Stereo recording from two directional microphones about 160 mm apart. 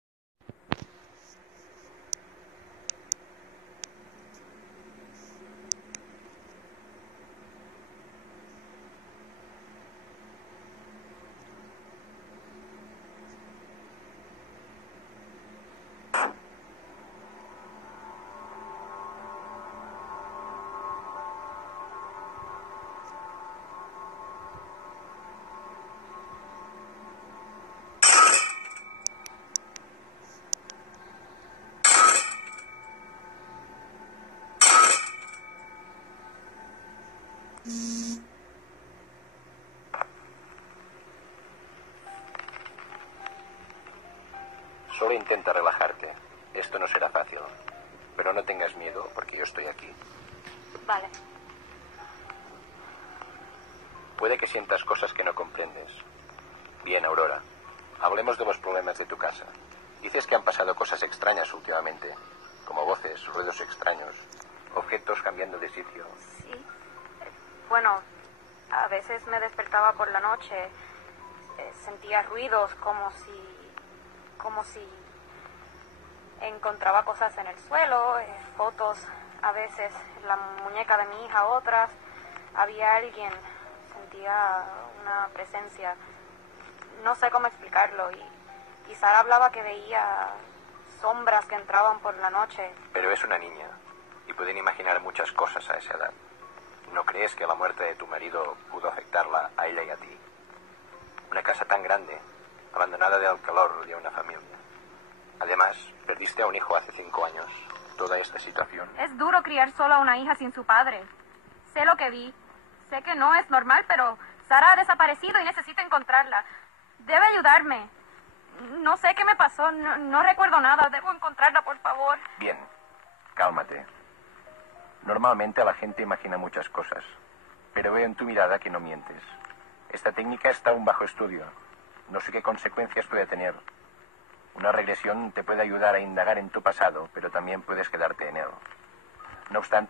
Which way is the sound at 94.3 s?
40° left (ahead or behind).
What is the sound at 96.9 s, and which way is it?
Speech, 35° left (ahead or behind).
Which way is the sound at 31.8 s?
40° left (ahead or behind).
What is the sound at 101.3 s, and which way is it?
Speech, 35° left (ahead or behind).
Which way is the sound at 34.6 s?
35° left (ahead or behind).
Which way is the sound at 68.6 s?
35° left (ahead or behind).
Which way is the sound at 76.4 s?
35° left (ahead or behind).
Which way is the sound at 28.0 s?
45° left (ahead or behind).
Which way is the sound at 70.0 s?
30° left (ahead or behind).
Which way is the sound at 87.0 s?
30° left (ahead or behind).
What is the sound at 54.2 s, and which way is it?
Speech, 40° left (ahead or behind).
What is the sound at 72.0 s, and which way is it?
Speech, 35° left (ahead or behind).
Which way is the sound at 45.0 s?
40° left (ahead or behind).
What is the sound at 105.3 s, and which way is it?
Speech, 35° left (ahead or behind).